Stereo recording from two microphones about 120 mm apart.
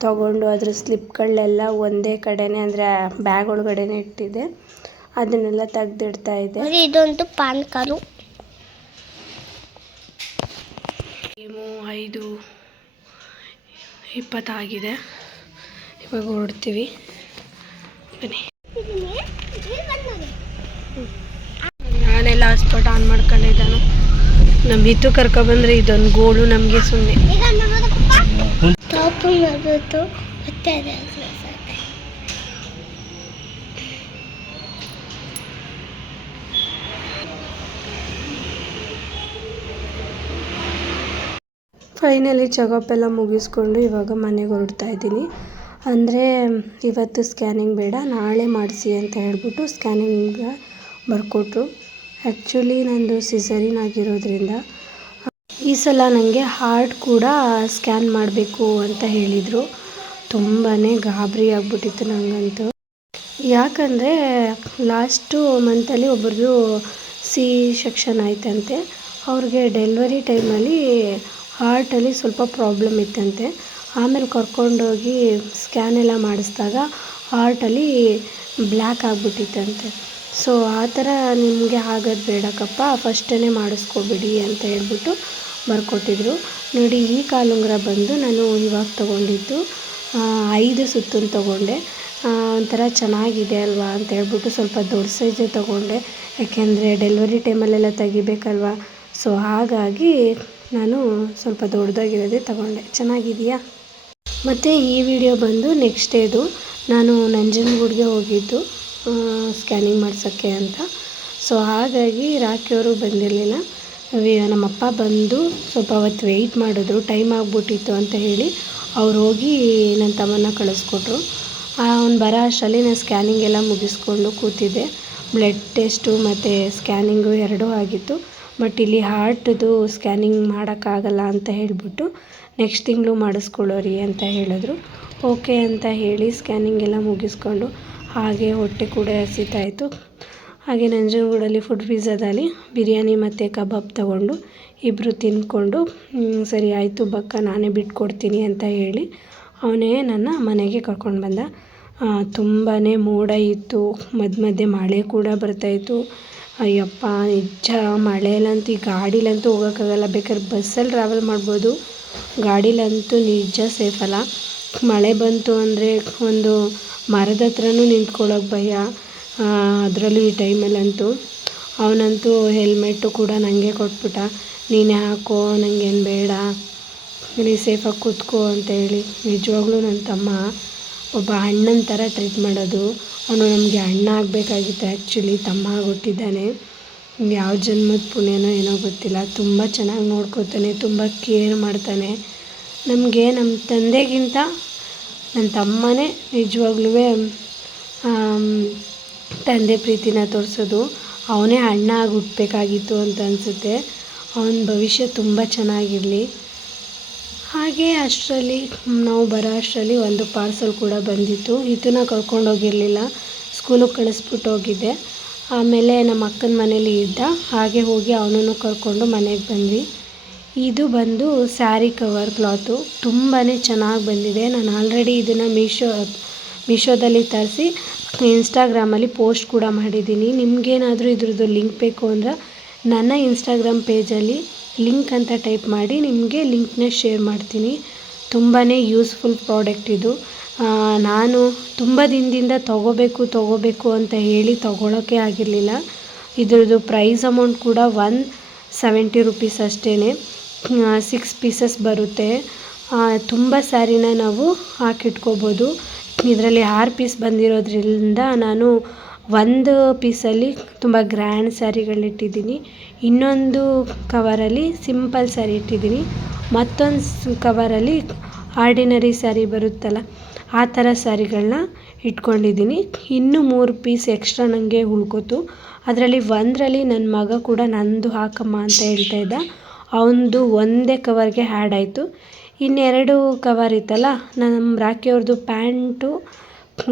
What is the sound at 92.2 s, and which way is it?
Speech, centre (ahead or behind).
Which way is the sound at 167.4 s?
5° right (ahead or behind).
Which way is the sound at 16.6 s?
5° left (ahead or behind).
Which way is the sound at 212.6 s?
15° right (ahead or behind).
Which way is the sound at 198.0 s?
Centre (ahead or behind).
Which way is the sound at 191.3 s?
5° right (ahead or behind).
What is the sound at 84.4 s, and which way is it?
Speech, 20° right (ahead or behind).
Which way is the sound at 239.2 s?
5° right (ahead or behind).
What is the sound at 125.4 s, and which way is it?
A woman's voice, 15° right (ahead or behind).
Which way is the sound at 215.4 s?
Centre (ahead or behind).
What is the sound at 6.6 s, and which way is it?
A woman's voice, 10° right (ahead or behind).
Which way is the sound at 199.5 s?
10° right (ahead or behind).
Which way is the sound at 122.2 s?
15° right (ahead or behind).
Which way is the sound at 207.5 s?
5° right (ahead or behind).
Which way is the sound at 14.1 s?
5° left (ahead or behind).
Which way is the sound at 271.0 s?
10° right (ahead or behind).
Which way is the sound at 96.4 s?
20° right (ahead or behind).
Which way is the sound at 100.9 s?
5° right (ahead or behind).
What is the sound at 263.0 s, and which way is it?
A woman's voice, centre (ahead or behind).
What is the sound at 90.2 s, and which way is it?
Speech, 5° right (ahead or behind).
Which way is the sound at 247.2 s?
Centre (ahead or behind).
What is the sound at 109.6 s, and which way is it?
Speech, 20° right (ahead or behind).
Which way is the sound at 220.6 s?
5° right (ahead or behind).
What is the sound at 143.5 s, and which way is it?
Speech, 5° right (ahead or behind).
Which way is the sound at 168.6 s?
10° right (ahead or behind).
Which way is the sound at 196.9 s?
5° right (ahead or behind).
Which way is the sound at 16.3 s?
25° left (ahead or behind).